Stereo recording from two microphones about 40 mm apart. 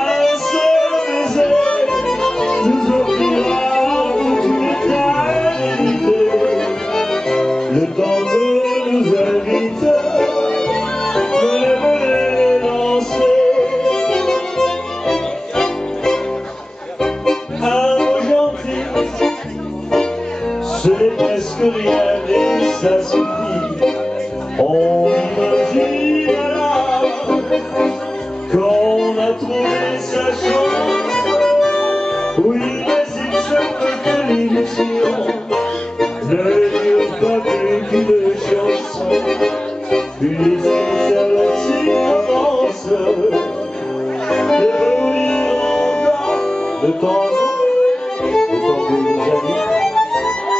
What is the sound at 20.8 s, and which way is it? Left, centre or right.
Speech, centre.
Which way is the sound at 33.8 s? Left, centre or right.
Centre.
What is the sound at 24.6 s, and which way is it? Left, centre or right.
Music, centre.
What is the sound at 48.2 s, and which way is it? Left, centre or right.
Violin, centre.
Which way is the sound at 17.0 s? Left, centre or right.
Centre.